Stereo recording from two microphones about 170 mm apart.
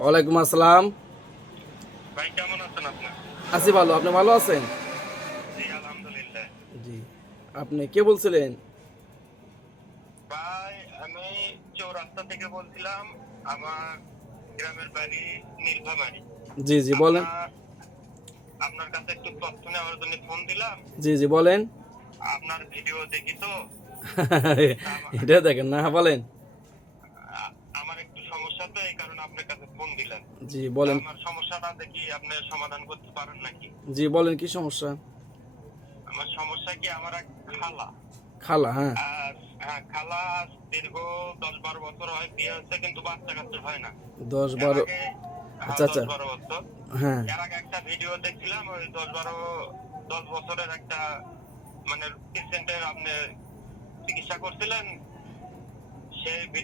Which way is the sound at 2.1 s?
10° right (ahead or behind).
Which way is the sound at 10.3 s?
15° right (ahead or behind).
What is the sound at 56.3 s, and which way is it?
Speech, 10° right (ahead or behind).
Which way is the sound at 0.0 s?
5° right (ahead or behind).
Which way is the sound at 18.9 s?
15° right (ahead or behind).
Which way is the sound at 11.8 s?
15° right (ahead or behind).